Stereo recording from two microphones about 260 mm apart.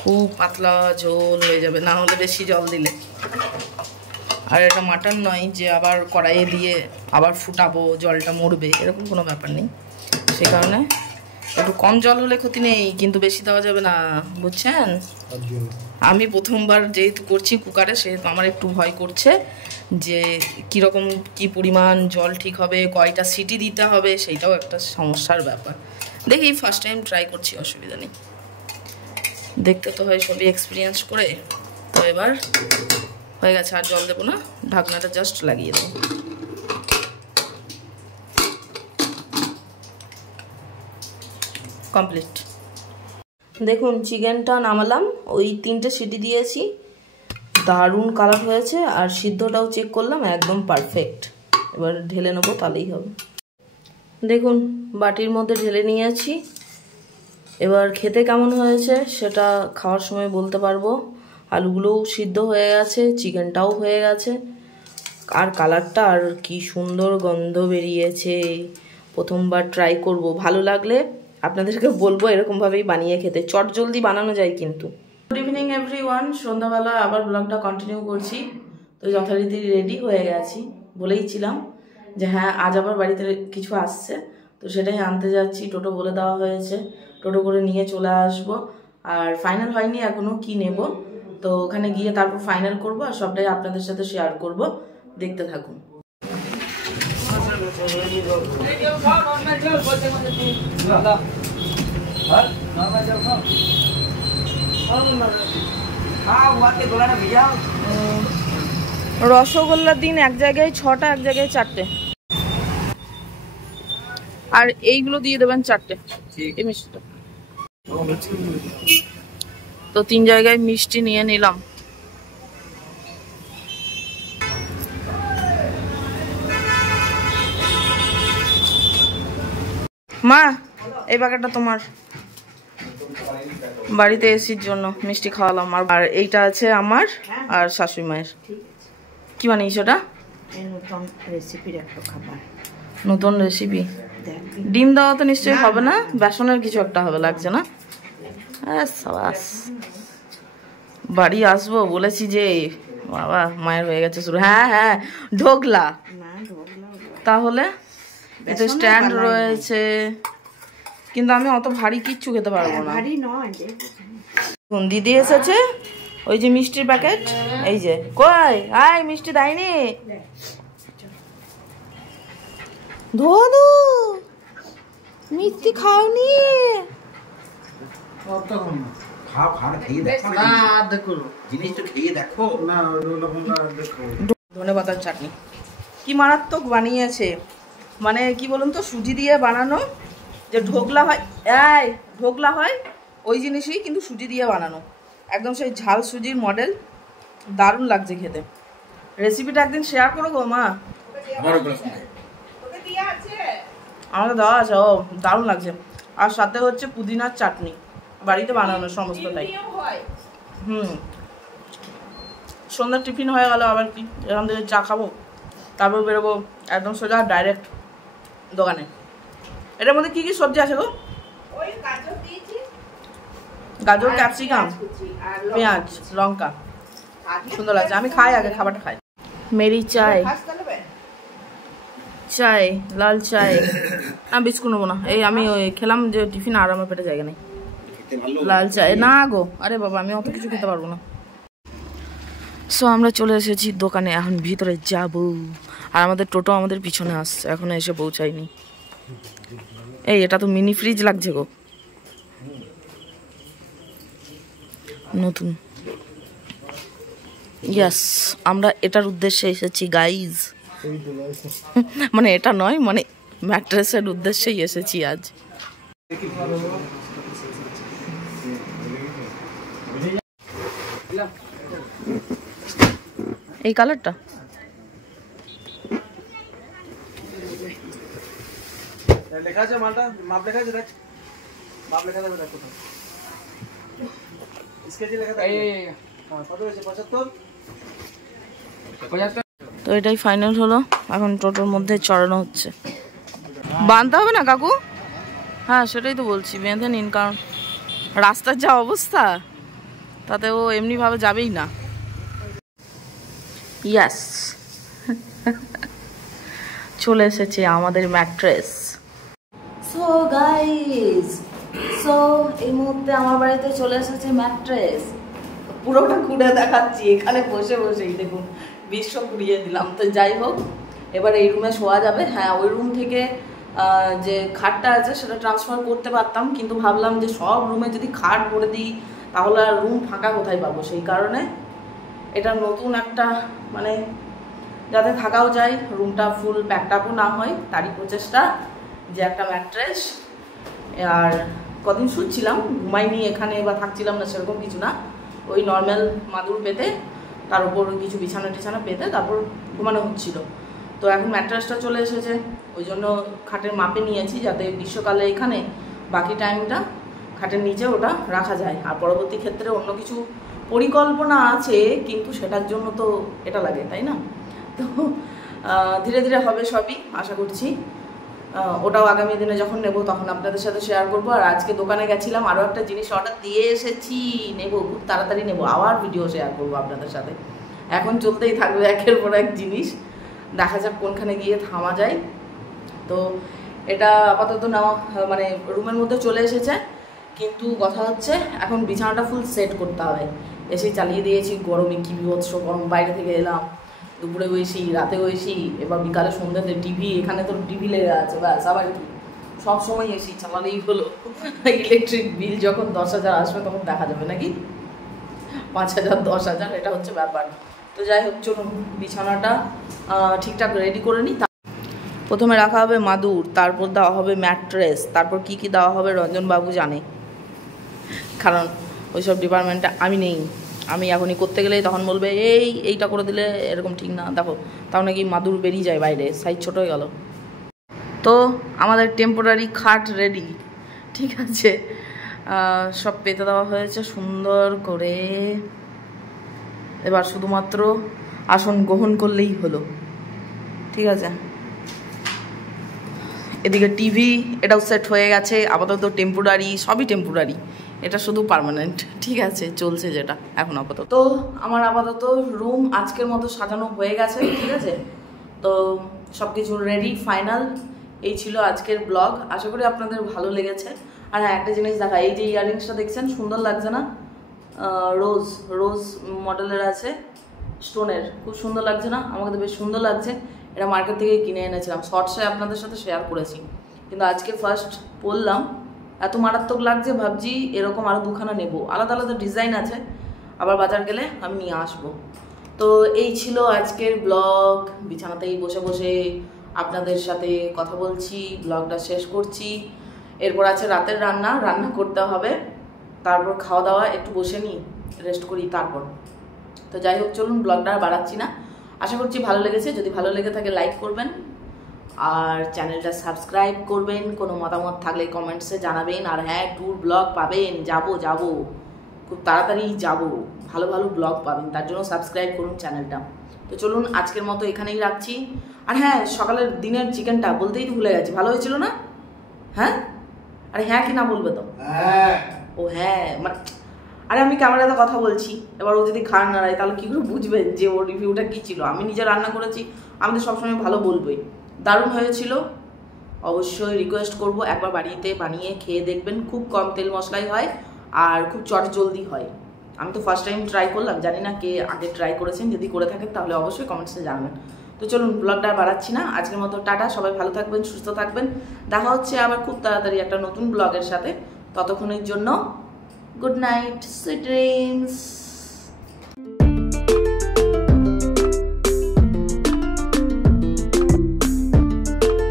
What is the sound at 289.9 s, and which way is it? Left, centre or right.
Speech, centre.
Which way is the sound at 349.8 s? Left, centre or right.
Centre.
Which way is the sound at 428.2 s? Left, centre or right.
Centre.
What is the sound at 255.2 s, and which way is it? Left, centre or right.
Speech, centre.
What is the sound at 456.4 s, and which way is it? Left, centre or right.
Speech, centre.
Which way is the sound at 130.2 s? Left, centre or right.
Centre.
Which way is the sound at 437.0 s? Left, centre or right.
Centre.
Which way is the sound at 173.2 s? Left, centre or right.
Centre.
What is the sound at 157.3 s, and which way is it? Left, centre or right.
Speech, centre.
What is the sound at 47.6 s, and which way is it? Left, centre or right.
Speech, centre.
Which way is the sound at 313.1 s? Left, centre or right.
Centre.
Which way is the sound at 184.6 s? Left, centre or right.
Centre.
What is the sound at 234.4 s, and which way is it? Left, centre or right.
Speech, centre.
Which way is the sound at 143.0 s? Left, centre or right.
Centre.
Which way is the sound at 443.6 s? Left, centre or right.
Centre.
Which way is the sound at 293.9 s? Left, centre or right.
Centre.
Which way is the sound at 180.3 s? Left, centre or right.
Centre.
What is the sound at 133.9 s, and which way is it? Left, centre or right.
Speech, centre.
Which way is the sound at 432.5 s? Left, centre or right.
Centre.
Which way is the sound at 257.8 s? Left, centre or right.
Centre.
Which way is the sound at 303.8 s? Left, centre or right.
Centre.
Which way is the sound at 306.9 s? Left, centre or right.
Centre.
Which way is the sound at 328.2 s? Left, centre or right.
Centre.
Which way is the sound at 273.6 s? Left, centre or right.
Centre.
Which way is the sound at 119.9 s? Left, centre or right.
Centre.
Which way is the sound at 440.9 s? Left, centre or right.
Centre.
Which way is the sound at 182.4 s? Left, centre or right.
Centre.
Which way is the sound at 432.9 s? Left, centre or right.
Centre.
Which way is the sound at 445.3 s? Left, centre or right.
Centre.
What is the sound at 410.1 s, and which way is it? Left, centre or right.
Speech, centre.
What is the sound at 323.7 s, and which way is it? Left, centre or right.
A woman's voice, centre.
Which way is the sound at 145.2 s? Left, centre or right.
Centre.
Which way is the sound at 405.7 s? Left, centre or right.
Centre.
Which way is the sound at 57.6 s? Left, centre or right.
Centre.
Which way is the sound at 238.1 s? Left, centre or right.
Right.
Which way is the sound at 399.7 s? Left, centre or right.
Centre.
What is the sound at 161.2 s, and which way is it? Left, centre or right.
Speech, centre.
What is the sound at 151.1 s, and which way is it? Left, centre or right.
Speech, centre.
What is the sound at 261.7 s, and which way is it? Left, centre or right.
A woman's voice, centre.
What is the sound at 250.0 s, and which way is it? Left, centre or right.
Speech, centre.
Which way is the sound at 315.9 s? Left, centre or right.
Centre.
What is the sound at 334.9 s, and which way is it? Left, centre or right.
A woman's voice, centre.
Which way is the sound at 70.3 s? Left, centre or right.
Centre.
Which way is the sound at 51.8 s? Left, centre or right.
Centre.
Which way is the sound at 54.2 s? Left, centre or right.
Centre.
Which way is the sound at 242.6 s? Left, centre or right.
Centre.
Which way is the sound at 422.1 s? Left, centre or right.
Centre.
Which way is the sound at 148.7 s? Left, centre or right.
Centre.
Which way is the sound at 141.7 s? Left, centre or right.
Right.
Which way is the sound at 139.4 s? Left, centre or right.
Centre.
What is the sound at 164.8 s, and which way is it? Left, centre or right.
Speech, centre.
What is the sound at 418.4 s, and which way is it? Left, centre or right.
Speech, centre.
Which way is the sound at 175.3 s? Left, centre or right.
Centre.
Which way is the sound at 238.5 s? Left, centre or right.
Centre.